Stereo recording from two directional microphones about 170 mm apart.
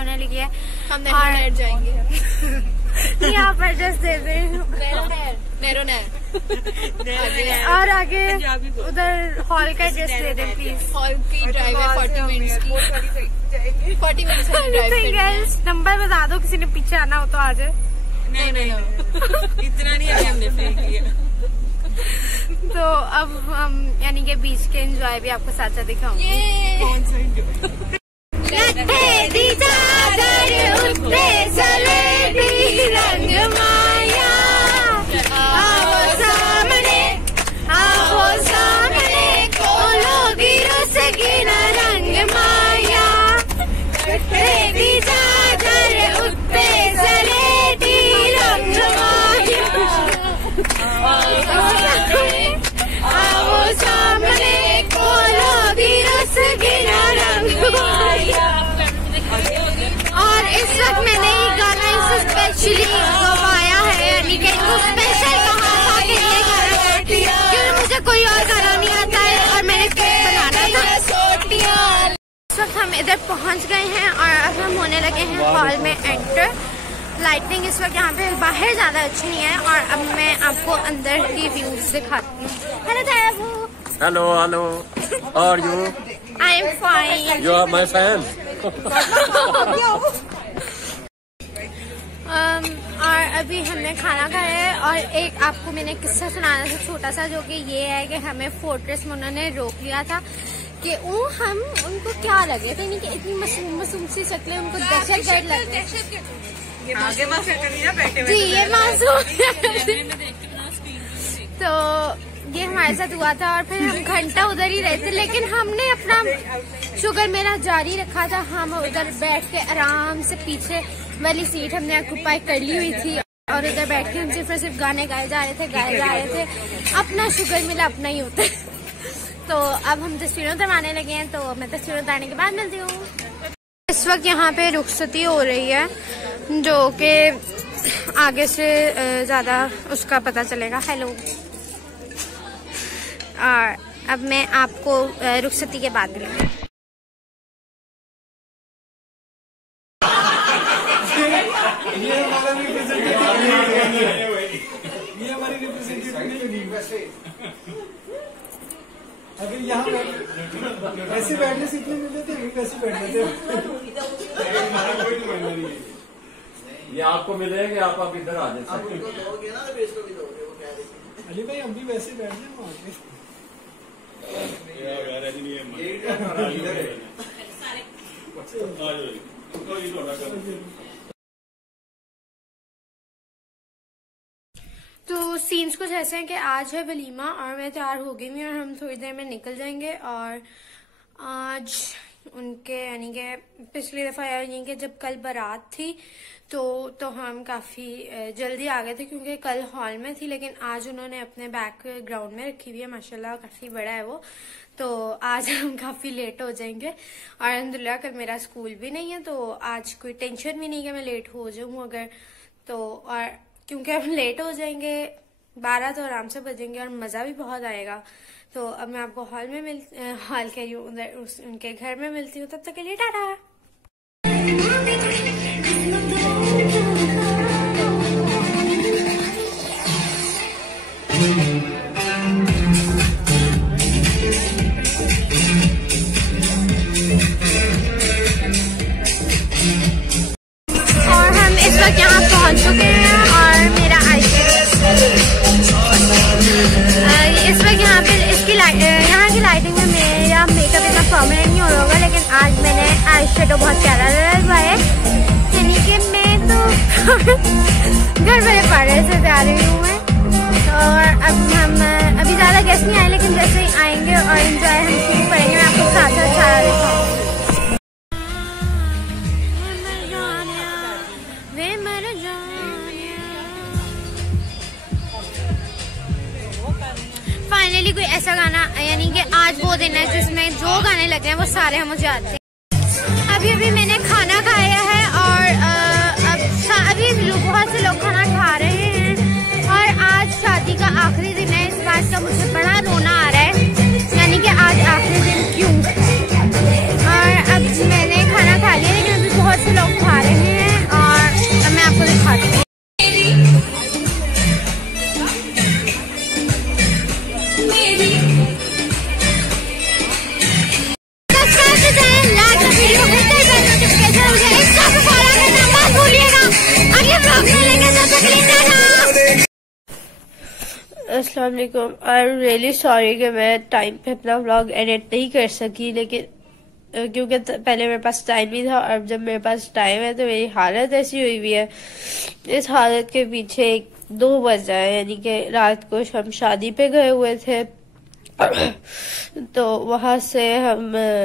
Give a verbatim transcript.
होने लगी है। हम नैरो जाएंगे यहाँ पर एड्रेस दे दें। नैरो नैर और आगे उधर हॉल का एड्रेस दे दें प्लीज। हॉल की ड्राइव है फोर्टी मिनट्स की। फोर्टी मिनट्स नंबर बता दो, किसी ने पीछे आना हो तो आ जाए। नहीं नहीं इतना नहीं है हमने पे किया। तो अब हम यानी कि बीच के एंजॉय भी आपको साथ साथ दिखाऊंगी। और इस वक्त मैंने ये गाना इसे स्पेशली गवाया है, यानी कि इनको स्पेशल कहा था कि ये गाना है क्योंकि मुझे कोई और गाना नहीं आता है और मैंने बनाना था। इस वक्त हम इधर पहुंच गए हैं और हम होने लगे हैं हॉल में एंटर। लाइटिंग इस वक्त यहाँ पे बाहर ज्यादा अच्छी नहीं है और अब मैं आपको अंदर की व्यूज दिखाती हूँ। हेलो तायाबू। हेलो हेलो और you? I am fine. You are my fan. और अभी हमने खाना खाया है और एक आपको मैंने किस्सा सुनाना था छोटा सा, जो कि ये है कि हमें फोर्ट्रेस में उन्होंने रोक लिया था कि वो हम उनको क्या लगे थे, कि इतनी मासूम मासूम सी शक्लें, उनको दहशत गर्द लगे। जी ये मासूम। तो ये हमारे साथ हुआ था और फिर हम घंटा उधर ही रहे थे, लेकिन हमने अपना शुगर मेरा जारी रखा था। हम उधर बैठ के आराम से पीछे वाली सीट हमने ऑक्यूपाई कर ली हुई थी और उधर बैठ के हम सिर्फ और सिर्फ गाने गाए जा रहे थे गाए जा रहे थे अपना शुगर मिला अपना ही होता है। तो अब हम तस्वीरें उतारने लगे हैं, तो मैं तस्वीरें उतारने के बाद मिलती हूँ। इस वक्त यहाँ पे रुखसती हो रही है, जो कि आगे से ज्यादा उसका पता चलेगा। हेलो। और अब मैं आपको रुखसती के बाद मिलूंगी। ये हमारा ये हमारी अगर यहाँ ऐसे बैठने से इतने मिल जाते वैसे बैठ जाते। ये आपको मिलेगा कि आप आप इधर आ जाए। अली भाई हम भी वैसे बैठ जाए वहाँ पे। तो सीन्स कुछ ऐसे हैं कि आज है वलीमा और मैं तैयार हो गई हूँ और हम थोड़ी देर में निकल जाएंगे। और आज उनके यानी कि पिछली दफा यानी कि जब कल बारात थी तो तो हम काफी जल्दी आ गए थे क्योंकि कल हॉल में थी, लेकिन आज उन्होंने अपने बैक ग्राउंड में रखी हुई है, माशाल्लाह काफी बड़ा है वो। तो आज हम काफी लेट हो जाएंगे और अल्हम्दुलिल्लाह कल मेरा स्कूल भी नहीं है तो आज कोई टेंशन भी नहीं कि मैं लेट हो जाऊँ अगर तो। और क्योंकि हम लेट हो जाएंगे बारह तो आराम से बजेंगे और मजा भी बहुत आएगा। तो अब मैं आपको हॉल में मिल हॉल कह रही हूँ उनके घर में मिलती हूँ, तब तक के लिए टाटा। और हम इस वक्त यहाँ पहुँच चुके हैं और मेरा इस वक्त यहाँ पे इसकी यहाँ की लाइटिंग में मेरा मेकअप इतना परमानेंट नहीं हो रहा होगा, लेकिन आज मैंने आई शेडो बहुत प्यारा लगवाया है। यानी कि मैं तो घर वाले पार्लर से जा रही हूँ मैं। और अब हम अभी ज़्यादा गेस्ट नहीं आए, लेकिन जैसे ही आएंगे और एंजॉय हम शुरू करेंगे मैं आपको साथ साथ सारा दिखाऊंगी। फाइनली कोई ऐसा गाना यानी कि आज वो दिन है जिसमें जो गाने लग रहे हैं वो सारे हम मुझे आते हैं। अभी अभी मैंने खाना खाया है और अब अभी बहुत से लोग खाना खा रहे हैं और आज शादी का आखिरी दिन है। इस बात का मुझे बड़ा रोना आ रहा है, यानी कि आज आखिरी दिन क्यों। और अब मैंने खाना खा लिया लेकिन अभी बहुत से लोग खा रहे हैं और अब मैं आपको दिखाती हूँ। अस्सलाम वालेकुम। आई एम रियली सॉरी कि मैं टाइम पे अपना व्लॉग एडिट नहीं कर सकी, लेकिन क्योंकि पहले मेरे पास टाइम नहीं था और अब जब मेरे पास टाइम है तो मेरी हालत ऐसी हुई हुई है। इस हालत के पीछे एक दो वजह है, यानी कि रात को हम शादी पे गए हुए थे तो वहां से हम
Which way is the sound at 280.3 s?
Centre (ahead or behind).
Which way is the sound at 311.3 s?
Centre (ahead or behind).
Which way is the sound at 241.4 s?
Centre (ahead or behind).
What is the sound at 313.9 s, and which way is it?
Music, centre (ahead or behind).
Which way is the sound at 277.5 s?
Centre (ahead or behind).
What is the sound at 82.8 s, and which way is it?
Speech, centre (ahead or behind).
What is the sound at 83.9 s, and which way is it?
Speech, 20° right (ahead or behind).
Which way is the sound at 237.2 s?
90° right.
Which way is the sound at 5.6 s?
45° right (ahead or behind).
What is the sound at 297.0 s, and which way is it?
Music, 5° right (ahead or behind).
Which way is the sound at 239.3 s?
55° right (ahead or behind).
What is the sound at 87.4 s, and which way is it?
Speech, 30° right (ahead or behind).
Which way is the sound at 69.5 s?
5° right (ahead or behind).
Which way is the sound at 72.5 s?
Centre (ahead or behind).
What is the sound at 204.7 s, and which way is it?
A woman's voice, centre (ahead or behind).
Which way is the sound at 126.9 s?
Centre (ahead or behind).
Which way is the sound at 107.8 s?
Centre (ahead or behind).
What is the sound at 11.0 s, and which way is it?
Speech, 40° right (ahead or behind).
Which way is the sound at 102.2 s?
25° right (ahead or behind).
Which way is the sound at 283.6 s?
5° left (ahead or behind).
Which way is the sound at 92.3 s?
Centre (ahead or behind).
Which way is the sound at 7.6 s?
10° right (ahead or behind).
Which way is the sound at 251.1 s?
5° right (ahead or behind).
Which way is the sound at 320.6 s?
Centre (ahead or behind).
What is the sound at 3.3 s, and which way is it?
Speech, 10° right (ahead or behind).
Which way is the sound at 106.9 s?
60° right (ahead or behind).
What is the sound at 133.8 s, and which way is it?
A woman's voice, 5° left (ahead or behind).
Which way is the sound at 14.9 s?
10° right (ahead or behind).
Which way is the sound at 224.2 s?
60° right (ahead or behind).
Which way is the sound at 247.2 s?
Centre (ahead or behind).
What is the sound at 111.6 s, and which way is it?
A woman's voice, centre (ahead or behind).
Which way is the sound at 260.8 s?
10° right (ahead or behind).